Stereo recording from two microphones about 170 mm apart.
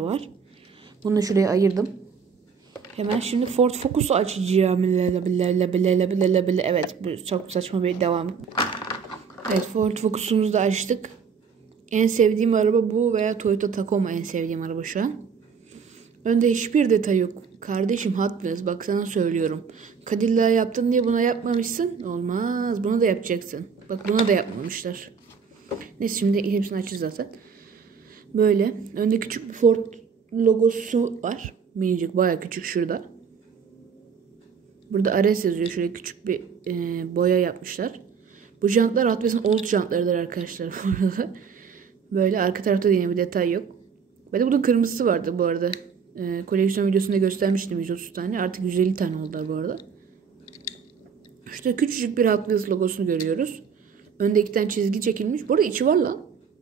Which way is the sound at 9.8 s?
40° right (ahead or behind).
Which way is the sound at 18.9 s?
50° right (ahead or behind).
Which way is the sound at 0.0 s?
35° right (ahead or behind).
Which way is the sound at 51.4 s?
55° right (ahead or behind).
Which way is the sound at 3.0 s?
35° right (ahead or behind).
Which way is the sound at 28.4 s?
55° right (ahead or behind).